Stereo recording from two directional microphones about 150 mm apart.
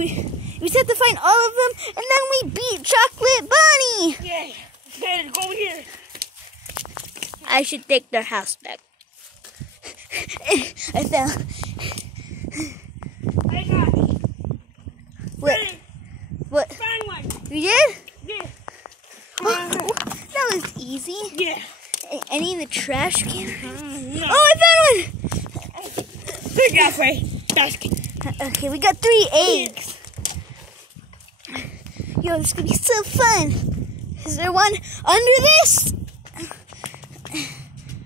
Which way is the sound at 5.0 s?
80° right.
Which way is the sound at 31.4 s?
25° right (ahead or behind).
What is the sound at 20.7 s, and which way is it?
Speech, 5° left (ahead or behind).